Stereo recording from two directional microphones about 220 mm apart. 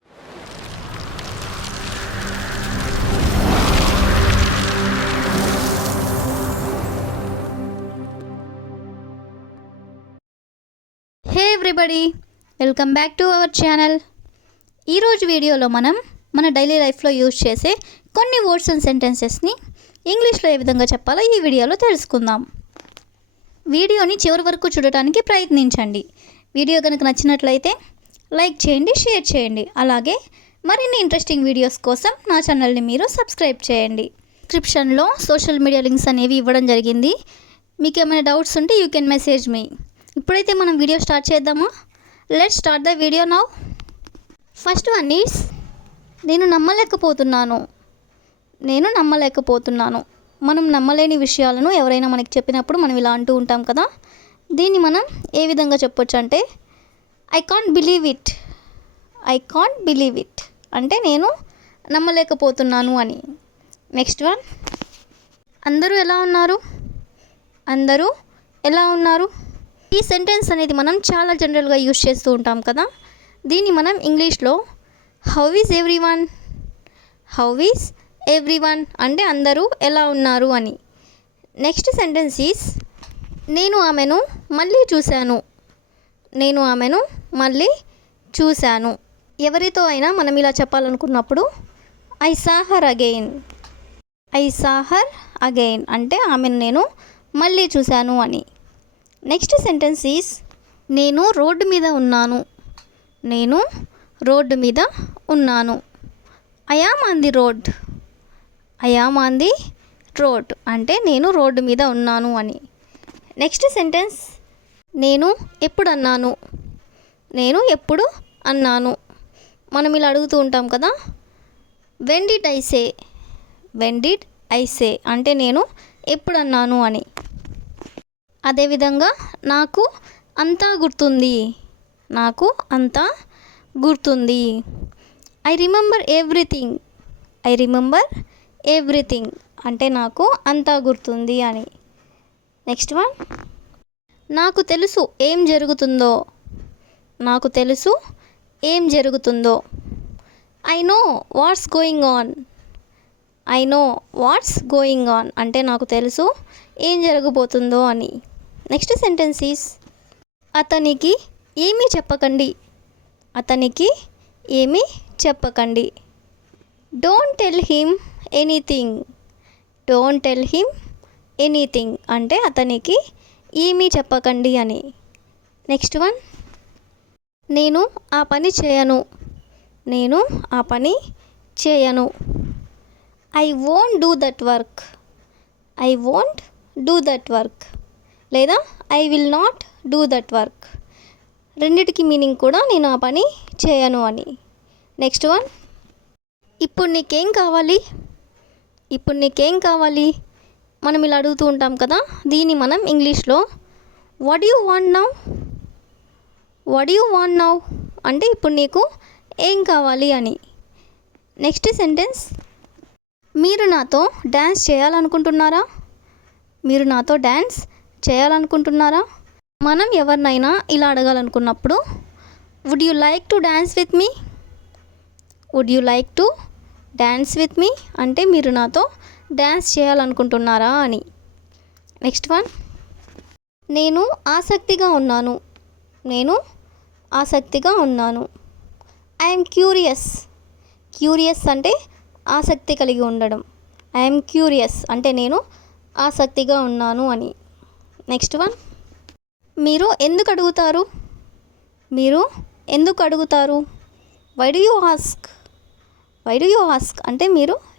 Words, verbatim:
Hey everybody, welcome back to our channel. ఈరోజు వీడియోలో మనం మన డైలీ లైఫ్లో యూజ్ చేసే కొన్ని వర్డ్స్ అండ్ సెంటెన్సెస్ని ఇంగ్లీష్లో ఏ విధంగా చెప్పాలో ఈ వీడియోలో తెలుసుకుందాం. వీడియోని చివరి వరకు చూడటానికి ప్రయత్నించండి. వీడియో కనుక నచ్చినట్లయితే లైక్ చేయండి, షేర్ చేయండి. అలాగే మరిన్ని ఇంట్రెస్టింగ్ వీడియోస్ కోసం నా ఛానల్ని మీరు సబ్స్క్రైబ్ చేయండి. డిస్క్రిప్షన్లో సోషల్ మీడియా లింక్స్ అనేవి ఇవ్వడం జరిగింది. మీకు ఏమైనా డౌట్స్ ఉంటే యూ కెన్ మెసేజ్ మీ. ఇప్పుడైతే మనం వీడియో స్టార్ట్ చేద్దామా? Let's start the video now. First one is నేను నమ్మలేకపోతున్నాను. నేను నమ్మలేకపోతున్నాను. మనం నమ్మలేని విషయాలను ఎవరైనా మనకి చెప్పినప్పుడు మనం ఇలా అంటూ ఉంటాం కదా. దీన్ని మనం ఏ విధంగా చెప్పొచ్చు అంటే I can't believe it. I can't believe it అంటే నేను నమ్మలేకపోతున్నాను అని. నెక్స్ట్ వన్, అందరూ ఎలా ఉన్నారు? అందరూ ఎలా ఉన్నారు? ఈ సెంటెన్స్ అనేది మనం చాలా జనరల్గా యూజ్ చేస్తూ ఉంటాం కదా. దీన్ని మనం ఇంగ్లీష్లో how is every one, how is every one అంటే అందరూ ఎలా ఉన్నారు అని. నెక్స్ట్ సెంటెన్స్ ఈజ్ నేను ఆమెను మళ్ళీ చూశాను. నేను ఆమెను మళ్ళీ చూశాను. ఎవరితో అయినా మనం ఇలా చెప్పాలనుకున్నప్పుడు I saw her again. I saw her again అంటే ఆమెను నేను మళ్ళీ చూశాను అని. నెక్స్ట్ సెంటెన్స్ ఈజ్ నేను రోడ్డు మీద ఉన్నాను. నేను రోడ్డు మీద ఉన్నాను. I am on the road. I am on the road అంటే నేను రోడ్డు మీద ఉన్నాను అని. నెక్స్ట్ సెంటెన్స్ నేను ఎప్పుడు అన్నాను. నేను ఎప్పుడు అన్నాను. మనం ఇలా అడుగుతూ ఉంటాం కదా. When did I say. When did I say అంటే నేను ఎప్పుడు అన్నాను అని. అదేవిధంగా నాకు అంతా గుర్తుంది. నాకు అంతా గుర్తుంది. I remember everything. I remember everything అంటే నాకు అంతా గుర్తుంది అని. నెక్స్ట్ వన్, నాకు తెలుసు ఏం జరుగుతుందో. నాకు తెలుసు ఏం జరుగుతుందో. I know what's going on. I know what's going on అంటే నాకు తెలుసు ఏం జరగబోతుందో అని. నెక్స్ట్ సెంటెన్స్ ఈస్ అతనికి ఏమీ చెప్పకండి. అతనికి ఏమీ చెప్పకండి. Don't tell him anything. Don't tell him anything అంటే అతనికి ఏమీ చెప్పకండి అని. నెక్స్ట్ వన్, నేను ఆ పని చేయను. నేను ఆ పని చేయను. I won't do that work. I won't do that work లేదా I will not do that work. రెండిటికి మీనింగ్ కూడా నేను ఆ పని చేయను అని. నెక్స్ట్ వన్, ఇప్పుడు నీకేం కావాలి. ఇప్పుడు నీకేం కావాలి మనం ఇలా అడుగుతూ ఉంటాం కదా. దీన్ని మనం ఇంగ్లీష్లో what you want now. What you want now అంటే ఇప్పుడు నీకు ఏం కావాలి అని. నెక్స్ట్ సెంటెన్స్ మీరు నాతో డ్యాన్స్ చేయాలనుకుంటున్నారా. మీరు నాతో డ్యాన్స్ చేయాలనుకుంటున్నారా. మనం ఎవరినైనా ఇలా అడగాలనుకున్నప్పుడు would you like to dance with me. Would you like to dance with me అంటే మీరు నాతో డ్యాన్స్ చేయాలనుకుంటున్నారా అని. నెక్స్ట్ వన్, నేను ఆసక్తిగా ఉన్నాను. నేను ఆసక్తిగా ఉన్నాను. I'm curious. క్యూరియస్ అంటే ఆసక్తి కలిగి ఉండడం. ఐఎమ్ క్యూరియస్ అంటే నేను ఆసక్తిగా ఉన్నాను అని. నెక్స్ట్ వన్, మీరు ఎందుకు అడుగుతారు. మీరు ఎందుకు అడుగుతారు. Why do you ask. Why do you ask అంటే మీరు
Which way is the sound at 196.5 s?
45° left (ahead or behind).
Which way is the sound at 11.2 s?
45° left (ahead or behind).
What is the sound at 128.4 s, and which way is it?
A woman's voice, 45° left (ahead or behind).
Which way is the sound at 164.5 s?
45° left (ahead or behind).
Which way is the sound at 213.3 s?
40° left (ahead or behind).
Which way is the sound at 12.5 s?
40° left (ahead or behind).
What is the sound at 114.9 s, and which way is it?
Speech, 45° left (ahead or behind).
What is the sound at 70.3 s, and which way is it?
A woman's voice, 45° left (ahead or behind).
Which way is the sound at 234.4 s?
40° left (ahead or behind).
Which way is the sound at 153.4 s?
45° left (ahead or behind).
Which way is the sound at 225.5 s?
45° left (ahead or behind).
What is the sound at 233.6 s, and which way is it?
Speech, 40° left (ahead or behind).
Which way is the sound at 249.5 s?
40° left (ahead or behind).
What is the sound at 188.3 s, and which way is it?
Speech, 40° left (ahead or behind).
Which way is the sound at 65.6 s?
45° left (ahead or behind).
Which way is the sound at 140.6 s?
40° left (ahead or behind).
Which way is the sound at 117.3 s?
45° left (ahead or behind).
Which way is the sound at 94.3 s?
40° left (ahead or behind).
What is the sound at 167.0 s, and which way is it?
A woman's voice, 40° left (ahead or behind).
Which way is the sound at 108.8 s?
45° left (ahead or behind).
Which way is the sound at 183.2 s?
45° left (ahead or behind).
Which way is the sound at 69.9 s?
45° left (ahead or behind).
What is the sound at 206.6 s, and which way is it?
A woman's voice, 45° left (ahead or behind).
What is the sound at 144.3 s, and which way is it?
A woman's voice, 45° left (ahead or behind).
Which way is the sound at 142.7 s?
35° left (ahead or behind).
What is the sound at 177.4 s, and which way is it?
Speech, 45° left (ahead or behind).